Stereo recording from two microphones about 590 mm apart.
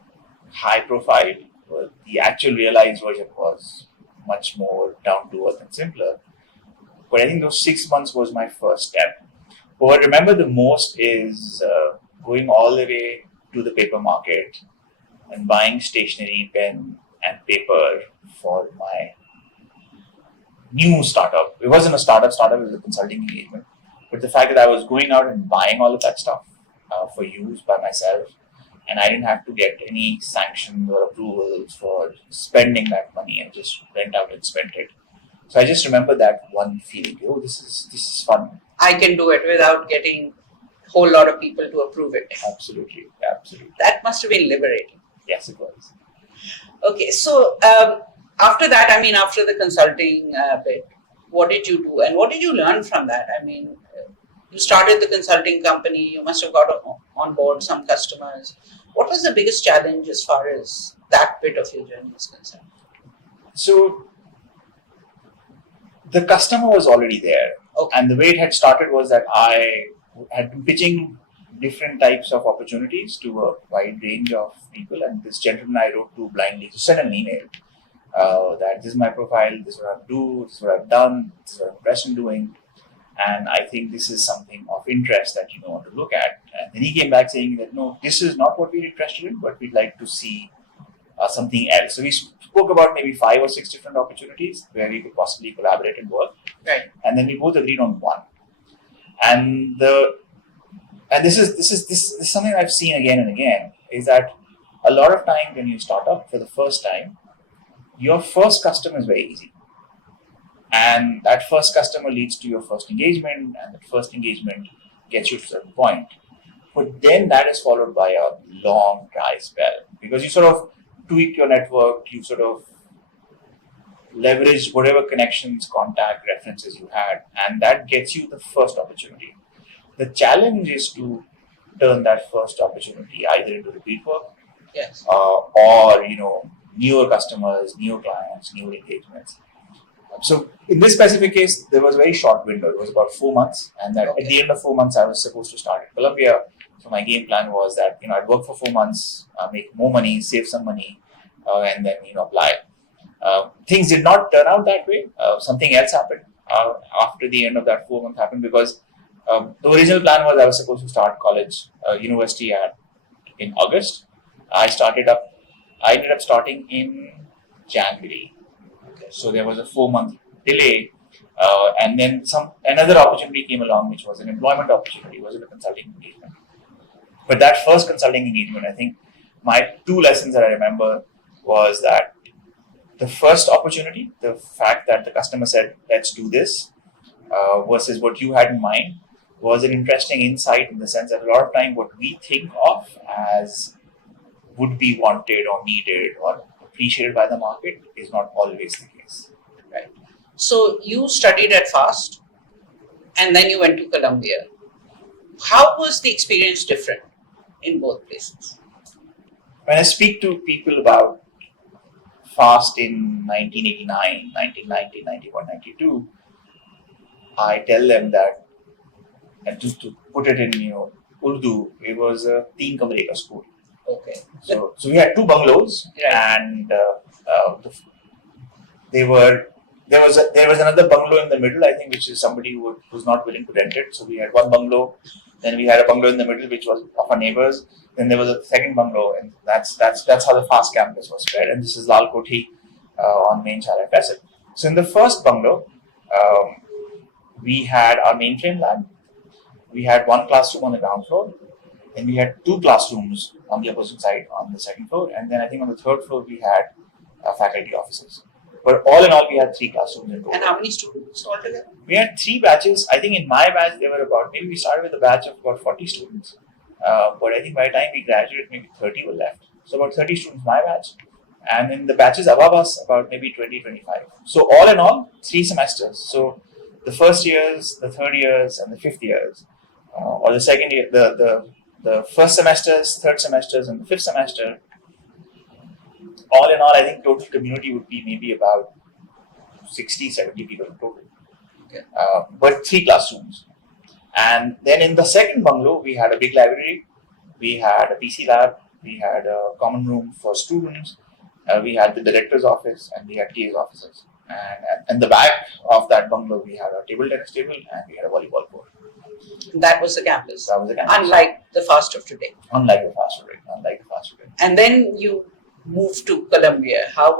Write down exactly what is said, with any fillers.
high profile. The actual realized version was much more down to earth and simpler. But I think those six months was my first step. But what I remember the most is uh, going all the way to the paper market and buying stationery, pen and paper for my new startup. It wasn't a startup, startup it was a consulting engagement. But the fact that I was going out and buying all of that stuff uh, for use by myself, and I didn't have to get any sanctions or approvals for spending that money, and just went out and spent it. So I just remember that one feeling, oh, this is this is fun. I can do it without getting a whole lot of people to approve it. Absolutely, absolutely. That must have been liberating. Yes, it was. Okay, so um, after that, I mean, after the consulting uh, bit, what did you do and what did you learn from that? I mean, you started the consulting company, you must have got on board some customers. What was the biggest challenge as far as that bit of your journey is concerned? So, the customer was already there. Okay. And the way it had started was that I had been pitching different types of opportunities to a wide range of people. And this gentleman I wrote to blindly, to send an email uh, that this is my profile, this is what I do, this is what I've done, this is what I'm interested in doing. And I think this is something of interest that you may want to look at. And then he came back saying that, no, this is not what we're interested in, but we'd like to see uh, something else. So we spoke about maybe five or six different opportunities where we could possibly collaborate and work. Right. And then we both agreed on one. And the and this is this is this, this is something I've seen again and again, is that a lot of time when you start up for the first time, your first customer is very easy. And that first customer leads to your first engagement, and that first engagement gets you to a certain point. But then that is followed by a long dry spell, because you sort of tweak your network, you sort of leverage whatever connections, contact, references you had, and that gets you the first opportunity. The challenge is to turn that first opportunity either into repeat work, yes, uh, or you know, newer customers, newer clients, newer engagements. So in this specific case, there was a very short window. It was about four months. And that okay. At the end of four months, I was supposed to start in Colombia. So my game plan was that, you know, I'd work for four months, uh, make more money, save some money, uh, and then, you know, apply. Uh, things did not turn out that way. Uh, something else happened uh, after the end of that four month happened, because um, the original plan was I was supposed to start college, uh, university at, in August. I started up, I ended up starting in January. So there was a four-month delay, uh, and then some another opportunity came along, which was an employment opportunity. It wasn't a consulting engagement. But that first consulting engagement, I think my two lessons that I remember was that the first opportunity, the fact that the customer said, let's do this, uh, versus what you had in mind, was an interesting insight in the sense that a lot of time what we think of as would be wanted or needed or appreciated by the market is not always the case. Right. So you studied at FAST and then you went to Columbia. How was the experience different in both places? When I speak to people about FAST in nineteen eighty-nine, nineteen ninety, ninety-one, ninety-two, I tell them that, and just to put it in you know Urdu, it was a teen kamre ka school. Okay. So, so we had two bungalows, right. and uh, uh, the, they were there was a, there was another bungalow in the middle, I think, which is somebody who was not willing to rent it. So we had one bungalow, then we had a bungalow in the middle, which was of our neighbors. Then there was a second bungalow, and that's that's that's how the FAST campus was spread. And this is Lal Kothi uh, on main Chara Faisal. So in the first bungalow, um, we had our mainframe lab. We had one classroom on the ground floor, and we had two classrooms on the opposite side on the second floor. And then I think on the third floor we had uh, faculty offices. But all in all, we had three classrooms in total. And how many students altogether? We had three batches. I think in my batch there were about maybe we started with a batch of about forty students. Uh, but I think by the time we graduated, maybe thirty were left. So about thirty students my batch. And in the batches above us, about maybe twenty, twenty-five. So all in all, three semesters. So the first years, the third years, and the fifth years. Uh, or the second year, the, the, the first semesters, third semesters, and the fifth semester. All in all, I think total community would be maybe about sixty, seventy people in total. Okay. Uh, but three classrooms. And then in the second bungalow, we had a big library, we had a P C lab, we had a common room for students, uh, we had the director's office, and we had T A's offices. And in the back of that bungalow, we had a table tennis table and we had a volleyball court. That was the campus. That was the campus. Unlike the FAST of today. Unlike the FAST of today. Unlike the FAST of today. And then you moved to Columbia. How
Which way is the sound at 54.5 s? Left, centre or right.
Right.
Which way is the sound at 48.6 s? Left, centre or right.
Right.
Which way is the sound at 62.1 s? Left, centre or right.
Right.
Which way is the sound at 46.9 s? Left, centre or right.
Right.